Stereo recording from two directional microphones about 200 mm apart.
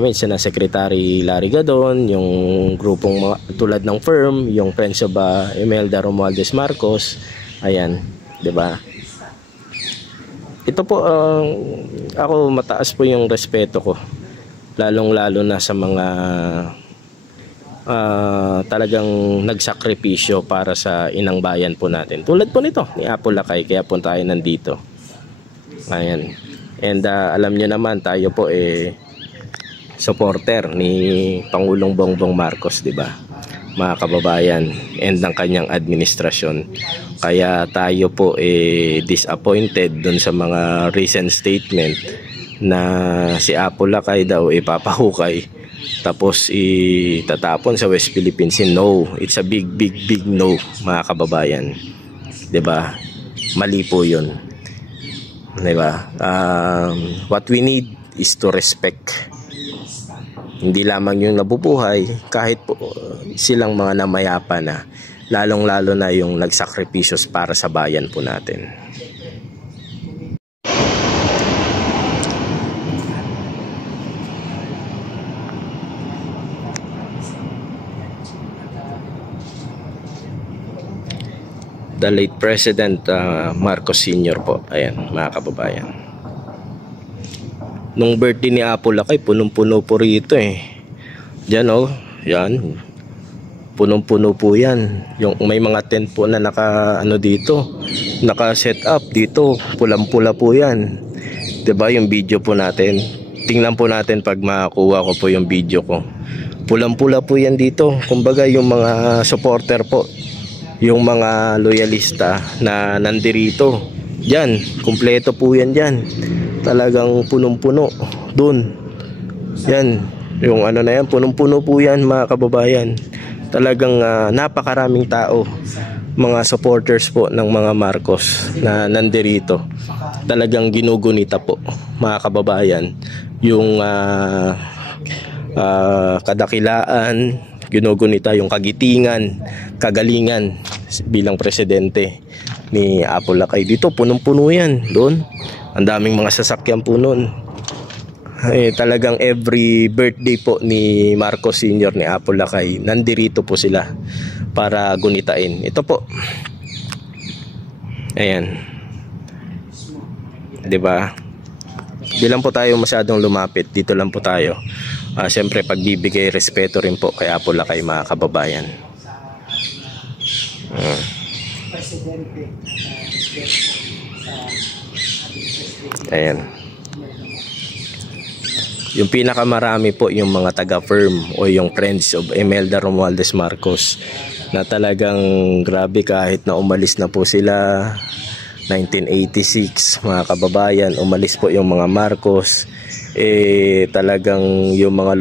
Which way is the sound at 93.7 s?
5° left (ahead or behind).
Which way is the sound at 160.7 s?
5° left (ahead or behind).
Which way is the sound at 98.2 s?
5° left (ahead or behind).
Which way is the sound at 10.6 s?
20° left (ahead or behind).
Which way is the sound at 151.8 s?
15° left (ahead or behind).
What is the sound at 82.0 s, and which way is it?
Speech, 5° left (ahead or behind).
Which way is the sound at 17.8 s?
25° left (ahead or behind).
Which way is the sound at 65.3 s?
15° left (ahead or behind).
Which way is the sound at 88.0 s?
5° right (ahead or behind).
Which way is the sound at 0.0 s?
25° left (ahead or behind).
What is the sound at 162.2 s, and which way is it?
Speech, 10° left (ahead or behind).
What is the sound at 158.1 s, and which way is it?
Speech, centre (ahead or behind).